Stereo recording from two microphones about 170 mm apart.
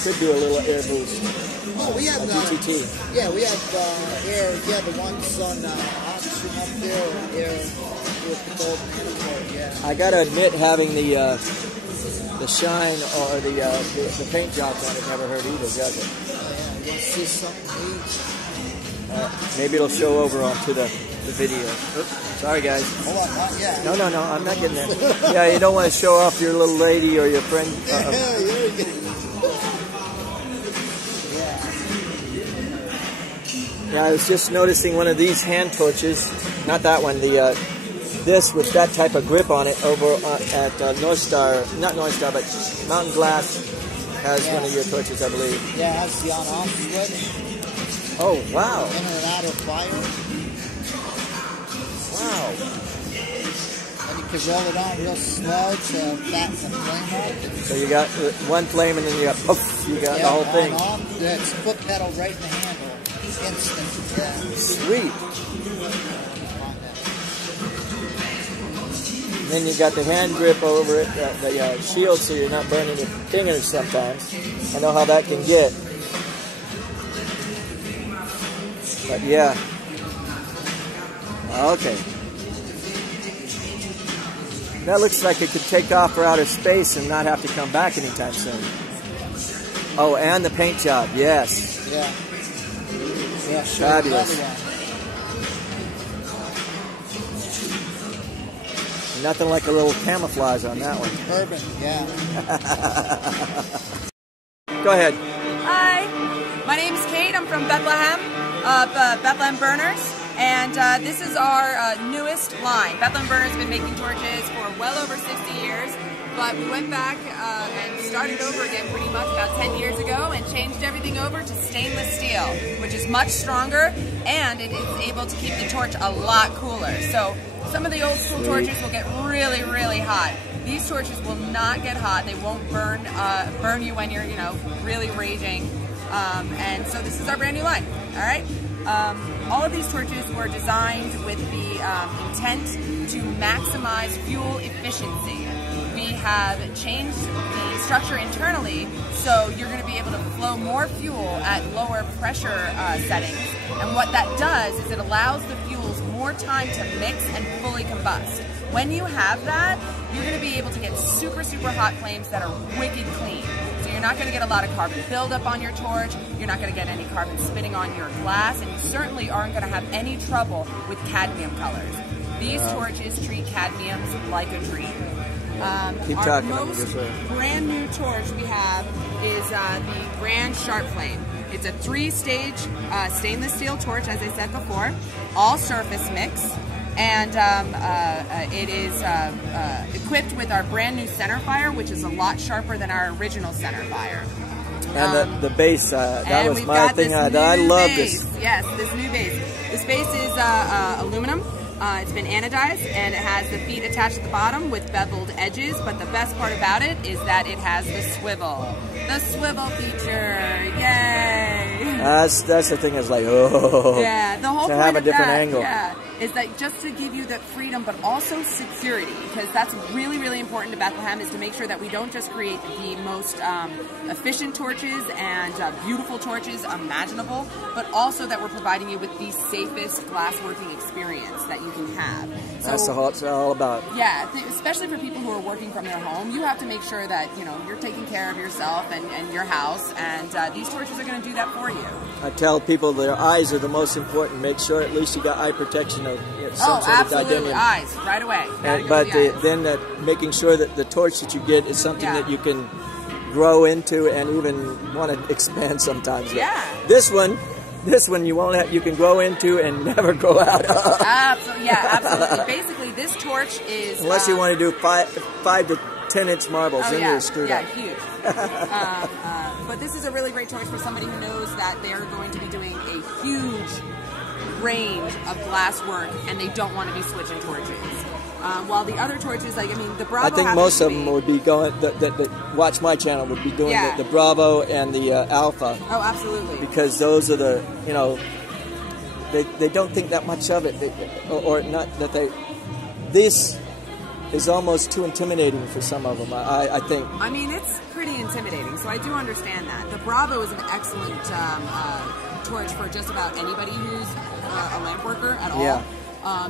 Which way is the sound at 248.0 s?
10° right (ahead or behind).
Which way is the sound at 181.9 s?
Centre (ahead or behind).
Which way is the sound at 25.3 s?
10° right (ahead or behind).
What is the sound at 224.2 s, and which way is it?
A woman's voice, 10° right (ahead or behind).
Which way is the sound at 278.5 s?
10° left (ahead or behind).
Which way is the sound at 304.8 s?
25° left (ahead or behind).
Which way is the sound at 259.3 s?
10° left (ahead or behind).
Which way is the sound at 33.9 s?
20° right (ahead or behind).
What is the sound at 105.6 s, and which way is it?
Music, 10° left (ahead or behind).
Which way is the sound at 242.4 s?
20° left (ahead or behind).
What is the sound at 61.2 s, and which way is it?
Speech, 60° left (ahead or behind).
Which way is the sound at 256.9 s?
20° left (ahead or behind).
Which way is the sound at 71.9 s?
25° right (ahead or behind).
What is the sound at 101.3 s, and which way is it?
Speech, 50° left (ahead or behind).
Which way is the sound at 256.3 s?
Centre (ahead or behind).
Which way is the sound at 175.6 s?
20° right (ahead or behind).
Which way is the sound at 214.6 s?
20° left (ahead or behind).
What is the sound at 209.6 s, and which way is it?
Music, 15° right (ahead or behind).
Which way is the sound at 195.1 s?
15° left (ahead or behind).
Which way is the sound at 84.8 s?
15° right (ahead or behind).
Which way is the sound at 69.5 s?
20° right (ahead or behind).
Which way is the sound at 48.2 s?
20° right (ahead or behind).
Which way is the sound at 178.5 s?
30° right (ahead or behind).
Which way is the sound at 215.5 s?
5° right (ahead or behind).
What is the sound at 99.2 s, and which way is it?
Speech, 20° right (ahead or behind).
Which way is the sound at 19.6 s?
15° left (ahead or behind).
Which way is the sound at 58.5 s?
15° right (ahead or behind).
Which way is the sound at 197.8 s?
Centre (ahead or behind).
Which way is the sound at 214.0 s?
5° left (ahead or behind).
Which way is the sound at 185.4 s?
Centre (ahead or behind).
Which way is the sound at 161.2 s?
5° right (ahead or behind).